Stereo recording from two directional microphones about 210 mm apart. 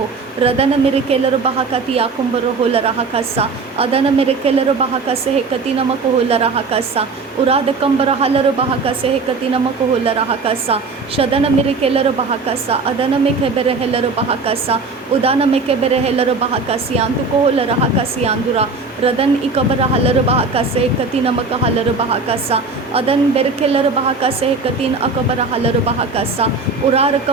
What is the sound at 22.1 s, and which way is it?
A woman's voice, 30° right (ahead or behind).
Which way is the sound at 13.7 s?
25° right (ahead or behind).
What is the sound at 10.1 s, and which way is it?
A woman's voice, 25° right (ahead or behind).